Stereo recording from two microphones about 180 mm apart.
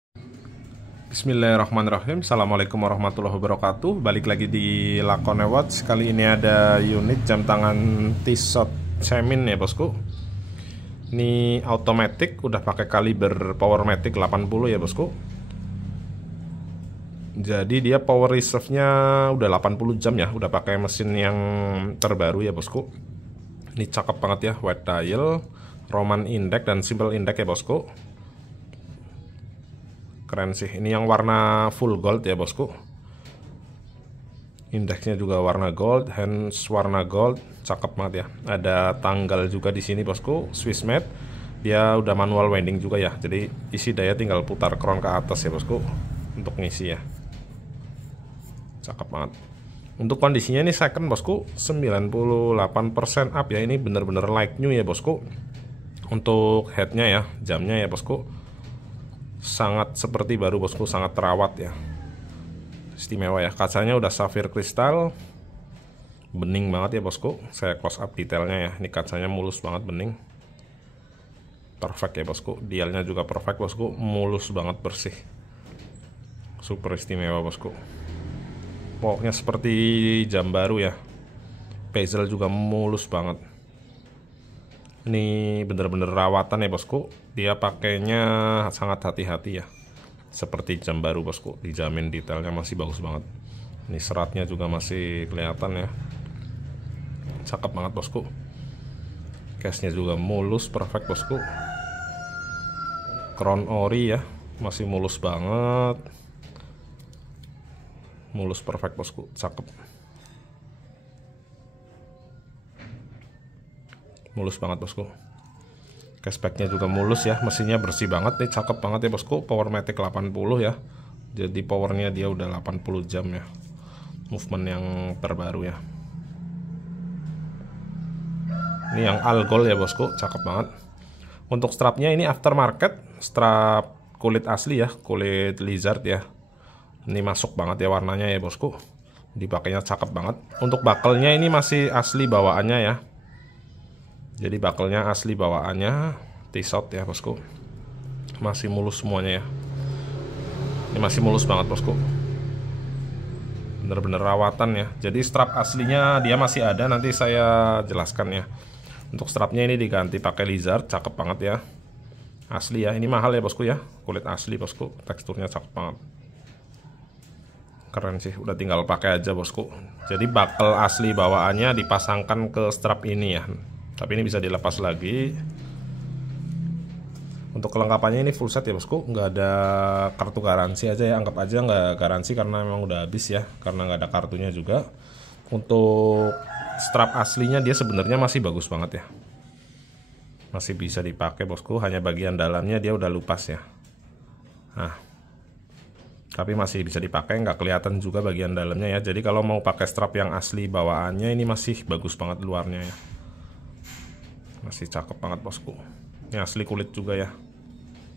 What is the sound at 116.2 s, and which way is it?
Speech, 5° right (ahead or behind).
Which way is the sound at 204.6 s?
10° right (ahead or behind).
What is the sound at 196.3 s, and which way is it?
Speech, 10° right (ahead or behind).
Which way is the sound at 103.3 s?
10° right (ahead or behind).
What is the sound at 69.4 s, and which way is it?
Speech, 10° right (ahead or behind).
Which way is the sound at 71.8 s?
10° right (ahead or behind).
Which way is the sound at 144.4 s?
5° right (ahead or behind).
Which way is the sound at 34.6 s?
10° right (ahead or behind).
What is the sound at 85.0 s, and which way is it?
Speech, 10° right (ahead or behind).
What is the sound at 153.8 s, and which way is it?
A man's voice, 5° right (ahead or behind).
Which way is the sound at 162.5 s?
5° right (ahead or behind).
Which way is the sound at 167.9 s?
5° right (ahead or behind).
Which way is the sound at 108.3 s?
10° right (ahead or behind).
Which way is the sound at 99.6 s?
10° right (ahead or behind).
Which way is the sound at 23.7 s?
10° right (ahead or behind).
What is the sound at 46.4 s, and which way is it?
Speech, 5° right (ahead or behind).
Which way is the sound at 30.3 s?
10° right (ahead or behind).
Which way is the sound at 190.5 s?
10° right (ahead or behind).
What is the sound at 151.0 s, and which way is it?
A man's voice, 5° right (ahead or behind).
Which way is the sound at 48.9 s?
5° right (ahead or behind).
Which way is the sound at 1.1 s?
5° right (ahead or behind).